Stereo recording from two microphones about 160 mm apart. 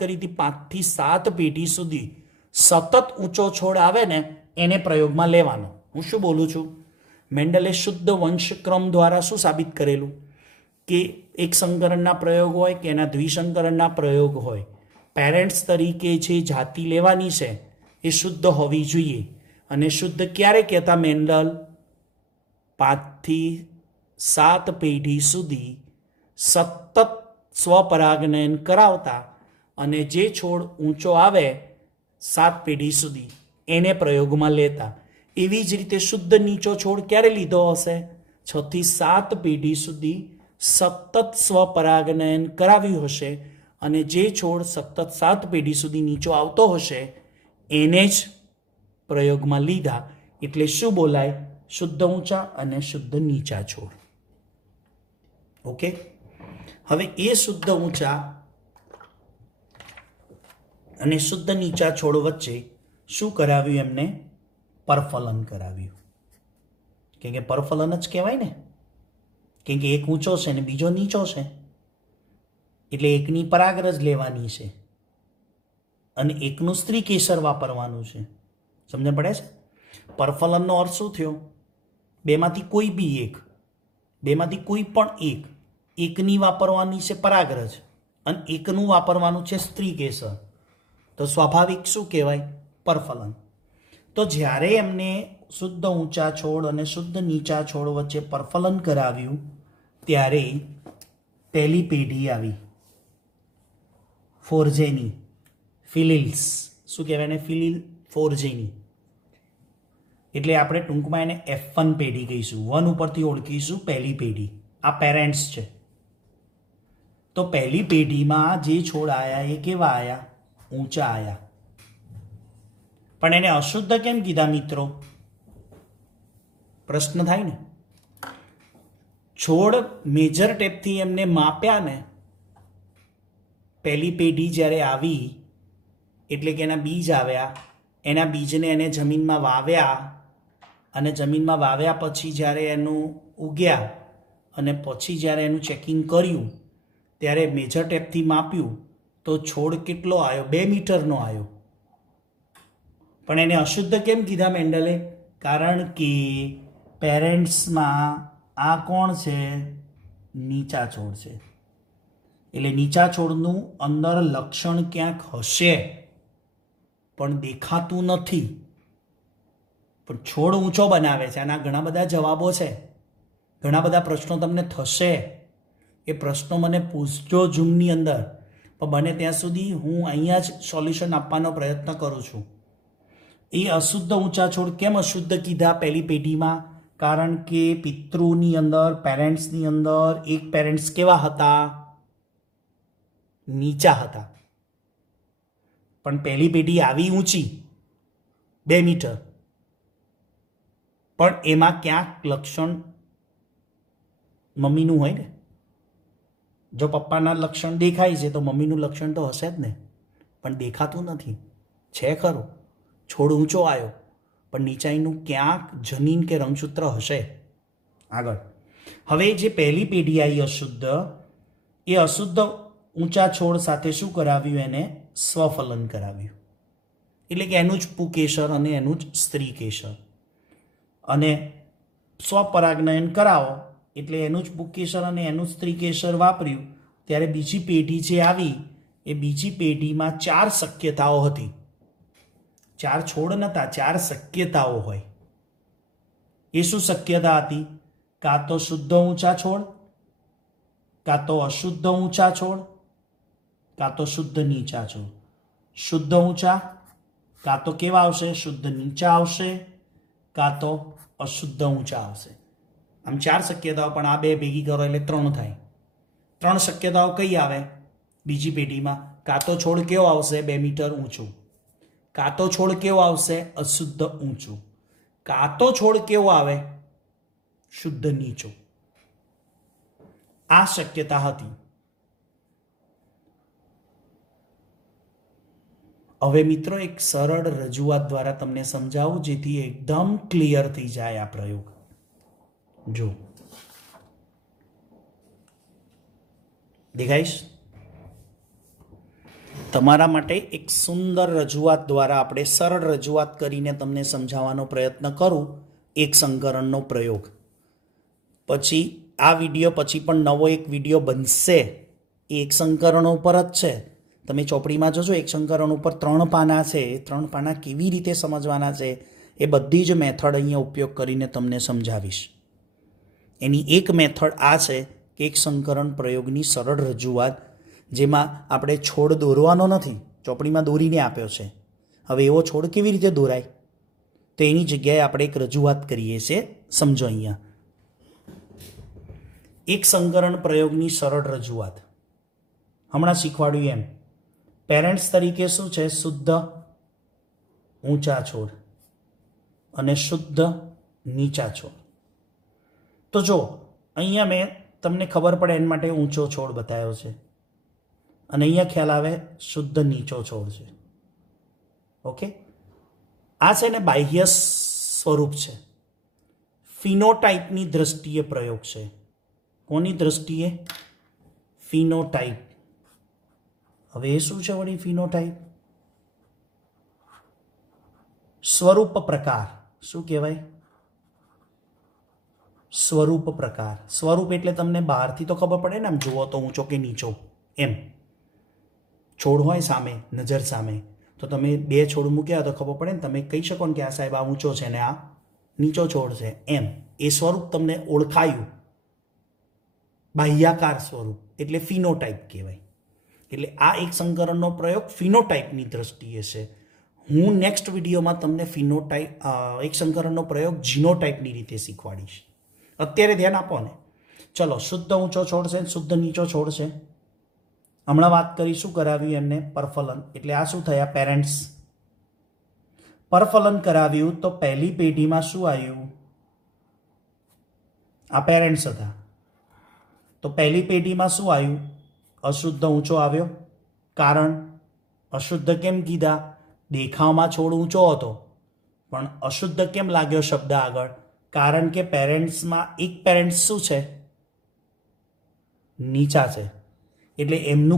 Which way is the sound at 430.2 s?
30° right (ahead or behind).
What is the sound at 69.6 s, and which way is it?
Speech, 40° right (ahead or behind).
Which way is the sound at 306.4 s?
35° right (ahead or behind).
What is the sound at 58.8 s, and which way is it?
Bathtub, 70° right (ahead or behind).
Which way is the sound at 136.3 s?
55° right (ahead or behind).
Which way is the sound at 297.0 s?
45° right (ahead or behind).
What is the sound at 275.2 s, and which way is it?
Speech, 50° right (ahead or behind).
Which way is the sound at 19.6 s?
55° right (ahead or behind).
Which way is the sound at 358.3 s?
35° right (ahead or behind).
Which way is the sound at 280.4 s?
45° right (ahead or behind).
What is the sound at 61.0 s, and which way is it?
A man's voice, 50° right (ahead or behind).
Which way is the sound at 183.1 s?
35° right (ahead or behind).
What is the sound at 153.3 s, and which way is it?
A man's voice, 45° right (ahead or behind).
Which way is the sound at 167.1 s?
45° right (ahead or behind).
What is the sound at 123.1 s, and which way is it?
Speech, 40° right (ahead or behind).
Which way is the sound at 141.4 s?
40° right (ahead or behind).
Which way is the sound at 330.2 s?
25° right (ahead or behind).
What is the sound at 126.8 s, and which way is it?
A man's voice, 50° right (ahead or behind).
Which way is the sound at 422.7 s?
30° right (ahead or behind).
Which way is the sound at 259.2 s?
30° right (ahead or behind).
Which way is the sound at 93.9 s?
45° right (ahead or behind).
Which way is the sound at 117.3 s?
40° right (ahead or behind).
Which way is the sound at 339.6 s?
50° right (ahead or behind).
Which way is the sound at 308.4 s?
35° right (ahead or behind).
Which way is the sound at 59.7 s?
65° right (ahead or behind).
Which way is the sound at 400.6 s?
50° right (ahead or behind).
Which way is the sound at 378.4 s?
30° right (ahead or behind).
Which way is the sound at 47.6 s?
55° right (ahead or behind).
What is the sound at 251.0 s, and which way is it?
A man's voice, 35° right (ahead or behind).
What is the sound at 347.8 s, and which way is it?
Speech, 30° right (ahead or behind).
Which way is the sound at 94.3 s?
50° right (ahead or behind).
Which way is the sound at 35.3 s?
55° right (ahead or behind).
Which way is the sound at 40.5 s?
60° right (ahead or behind).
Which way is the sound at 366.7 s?
40° right (ahead or behind).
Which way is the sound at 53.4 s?
50° right (ahead or behind).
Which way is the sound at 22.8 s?
45° right (ahead or behind).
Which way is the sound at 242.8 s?
45° right (ahead or behind).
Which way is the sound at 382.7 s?
30° right (ahead or behind).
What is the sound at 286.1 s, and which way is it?
Speech, 40° right (ahead or behind).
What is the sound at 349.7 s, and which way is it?
Speech, 30° right (ahead or behind).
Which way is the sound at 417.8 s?
35° right (ahead or behind).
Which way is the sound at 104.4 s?
30° right (ahead or behind).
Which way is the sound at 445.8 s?
35° right (ahead or behind).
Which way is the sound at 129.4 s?
45° right (ahead or behind).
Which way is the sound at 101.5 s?
30° right (ahead or behind).